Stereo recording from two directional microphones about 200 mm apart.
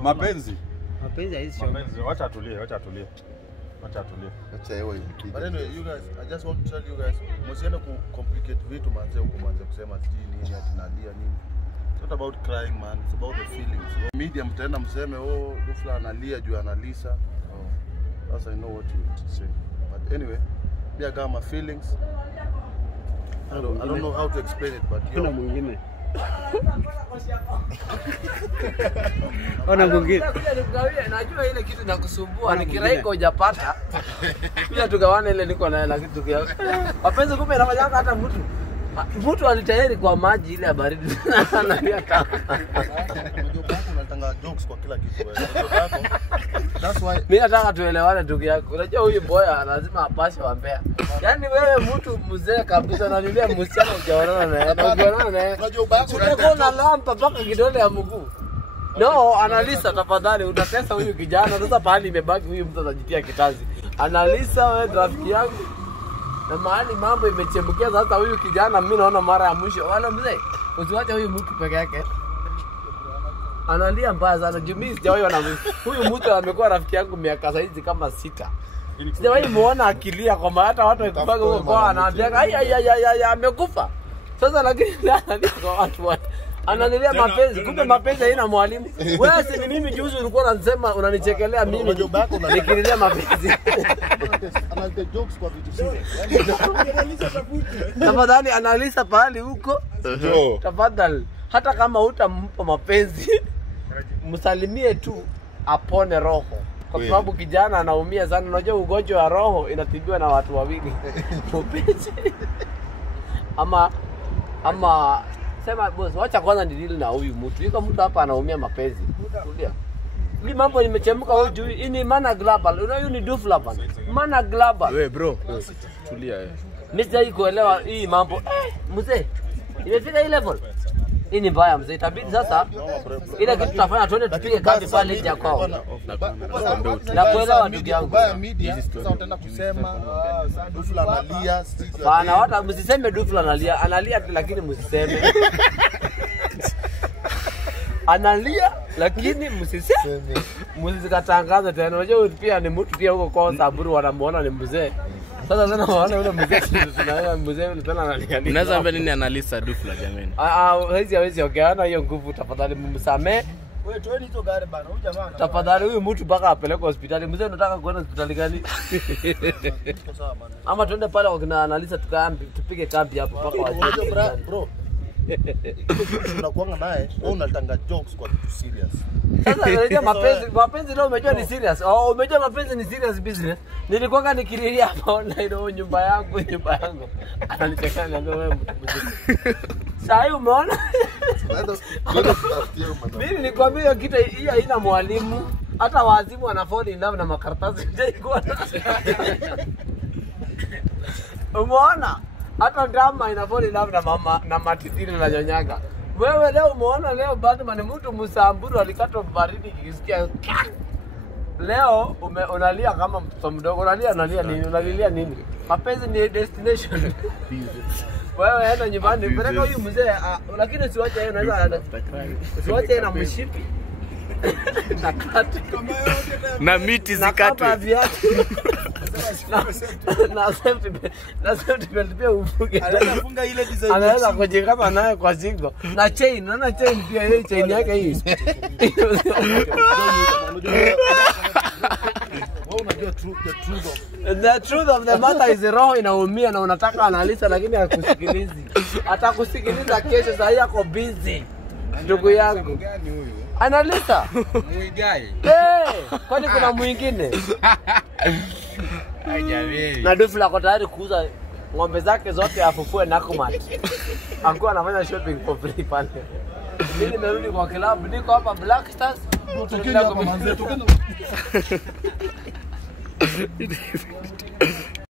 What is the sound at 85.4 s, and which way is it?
A man's voice, 5° left (ahead or behind).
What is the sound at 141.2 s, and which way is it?
Speech, 20° right (ahead or behind).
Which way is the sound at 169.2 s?
60° right (ahead or behind).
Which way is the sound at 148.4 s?
5° right (ahead or behind).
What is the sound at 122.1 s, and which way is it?
A man's voice, 10° right (ahead or behind).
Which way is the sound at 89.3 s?
15° right (ahead or behind).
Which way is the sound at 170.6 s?
5° right (ahead or behind).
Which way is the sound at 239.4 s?
5° left (ahead or behind).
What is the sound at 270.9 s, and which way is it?
Speech, 5° left (ahead or behind).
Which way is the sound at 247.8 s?
35° right (ahead or behind).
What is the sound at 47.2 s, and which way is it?
Speech, 20° left (ahead or behind).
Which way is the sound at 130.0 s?
10° right (ahead or behind).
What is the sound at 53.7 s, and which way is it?
Speech, centre (ahead or behind).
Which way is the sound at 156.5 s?
55° left (ahead or behind).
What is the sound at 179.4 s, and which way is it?
Speech, centre (ahead or behind).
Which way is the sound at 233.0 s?
Centre (ahead or behind).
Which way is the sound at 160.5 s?
5° left (ahead or behind).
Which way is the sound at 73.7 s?
20° right (ahead or behind).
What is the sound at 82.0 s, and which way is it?
A man's voice, 10° right (ahead or behind).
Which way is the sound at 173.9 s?
25° right (ahead or behind).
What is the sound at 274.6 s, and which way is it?
Throat clearing, 15° left (ahead or behind).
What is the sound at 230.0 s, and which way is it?
Speech, 20° right (ahead or behind).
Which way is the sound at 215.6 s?
5° right (ahead or behind).